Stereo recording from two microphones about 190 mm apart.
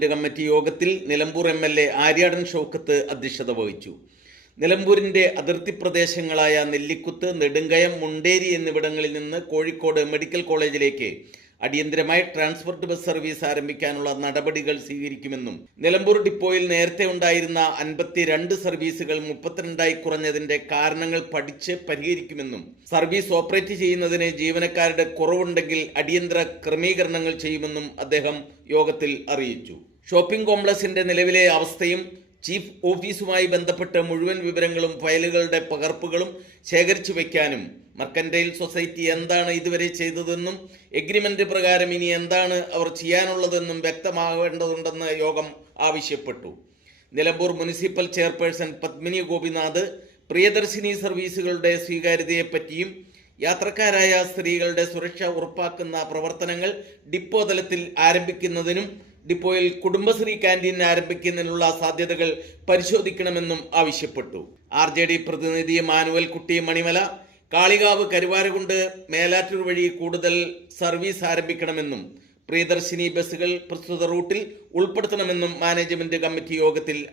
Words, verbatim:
Committee യോഗത്തിൽ Nilambur M L A Aryadan Shoukath അധ്യക്ഷത വഹിച്ചു. നിലമ്പൂരിൻ്റെ അതിർത്തി പ്രദേശങ്ങളായ നെല്ലിക്കുത്ത്, നെടുങ്കയം, മുണ്ടേരി എന്നിവിടങ്ങളിൽ നിന്ന് കോഴിക്കോട് മെഡിക്കൽ കോളേജിലേക്ക് അടിയന്തരമായി ട്രാൻസ്പോർട്ട് ബസ് സർവീസ് ആരംഭിക്കാനുള്ള നടപടികൾ സ്വീകരിക്കുമെന്നും നിലമ്പൂർ ഡിപ്പോയിൽ നേരത്തെ ഉണ്ടായിരുന്ന അൻപത്തിരണ്ട് സർവീസുകൾ മുപ്പത്തിരണ്ടായി കുറഞ്ഞതിന്റെ കാരണങ്ങൾ പഠിച്ച് പരിഹരിക്കുമെന്നും സർവീസ് ഓപ്പറേറ്റ് ചെയ്യുന്നതിന് ജീവനക്കാരുടെ കുറവുണ്ടെങ്കിൽ അടിയന്തര ക്രമീകരണങ്ങൾ ചെയ്യുമെന്നും അദ്ദേഹം യോഗത്തിൽ അറിയിച്ചു. ഷോപ്പിംഗ് കോംപ്ലക്സിന്റെ നിലവിലെ അവസ്ഥയും ചീഫ് ഓഫീസുമായി ബന്ധപ്പെട്ട മുഴുവൻ വിവരങ്ങളും ഫയലുകളുടെ പകർപ്പുകളും ശേഖരിച്ചു വയ്ക്കാനും മർക്കന്റൈൽ സൊസൈറ്റി എന്താണ് ഇതുവരെ ചെയ്തതെന്നും എഗ്രിമെന്റ് പ്രകാരം ഇനി എന്താണ് അവർ ചെയ്യാനുള്ളതെന്നും വ്യക്തമാവേണ്ടതുണ്ടെന്ന് യോഗം ആവശ്യപ്പെട്ടു. നിലമ്പൂർ മുനിസിപ്പൽ ചെയർപേഴ്സൺ പത്മിനി ഗോപിനാഥ് പ്രിയദർശിനി സർവീസുകളുടെ സ്വീകാര്യതയെപ്പറ്റിയും യാത്രക്കാരായ സ്ത്രീകളുടെ സുരക്ഷ ഉറപ്പാക്കുന്ന പ്രവർത്തനങ്ങൾ ഡിപ്പോ തലത്തിൽ ആരംഭിക്കുന്നതിനും ഡിപ്പോയിൽ കുടുംബശ്രീ ക്യാൻറ്റീൻ ആരംഭിക്കുന്നതിനുള്ള സാധ്യതകൾ പരിശോധിക്കണമെന്നും ആവശ്യപ്പെട്ടു. ആർ ജെ ഡി പ്രതിനിധി മാനുവൽ കുട്ടി മണിമല കാളികാവ് കരുവാരകുണ്ട് മേലാറ്റൂർ വഴി കൂടുതൽ സർവീസ് ആരംഭിക്കണമെന്നും പ്രിയദർശിനി ബസ്സുകൾ പ്രസ്തുത റൂട്ടിൽ ഉൾപ്പെടുത്തണമെന്നും മാനേജ്മെന്റ് കമ്മിറ്റി യോഗത്തിൽ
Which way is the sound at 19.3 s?
50° right (ahead or behind).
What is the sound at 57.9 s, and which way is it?
A man's voice, 55° right (ahead or behind).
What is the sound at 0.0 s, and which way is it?
A man's voice, 50° right (ahead or behind).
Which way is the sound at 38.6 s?
55° right (ahead or behind).